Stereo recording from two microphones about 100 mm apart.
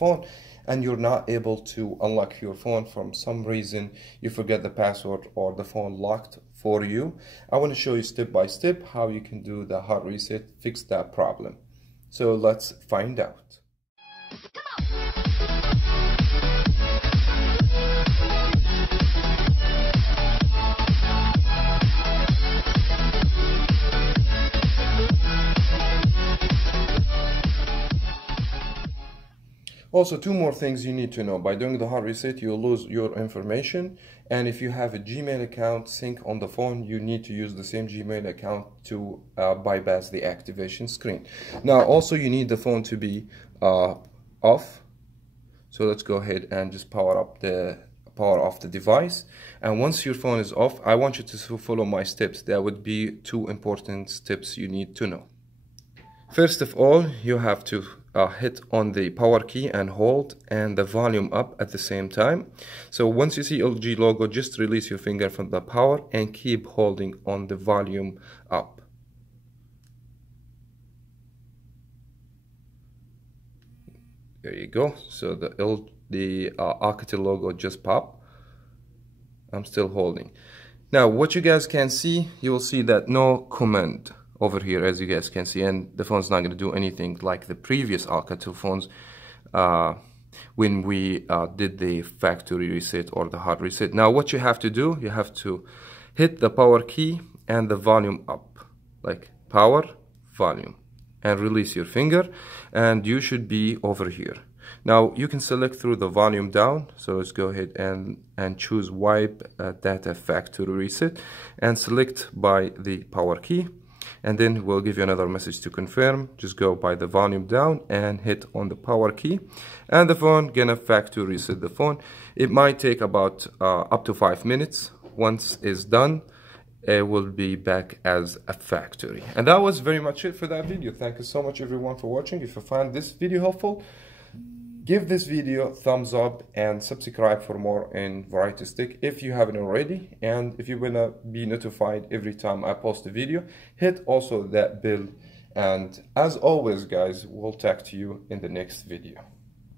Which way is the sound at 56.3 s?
10° right (ahead or behind).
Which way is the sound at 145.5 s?
45° right (ahead or behind).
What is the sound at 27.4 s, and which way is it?
Music, centre (ahead or behind).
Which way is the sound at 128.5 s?
15° right (ahead or behind).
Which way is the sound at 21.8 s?
Centre (ahead or behind).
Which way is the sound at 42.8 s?
35° right (ahead or behind).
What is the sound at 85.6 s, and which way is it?
Speech, 20° right (ahead or behind).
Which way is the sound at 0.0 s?
40° right (ahead or behind).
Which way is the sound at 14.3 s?
Centre (ahead or behind).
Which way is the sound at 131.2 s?
40° right (ahead or behind).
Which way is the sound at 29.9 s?
35° right (ahead or behind).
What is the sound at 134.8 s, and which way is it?
Speech, 20° right (ahead or behind).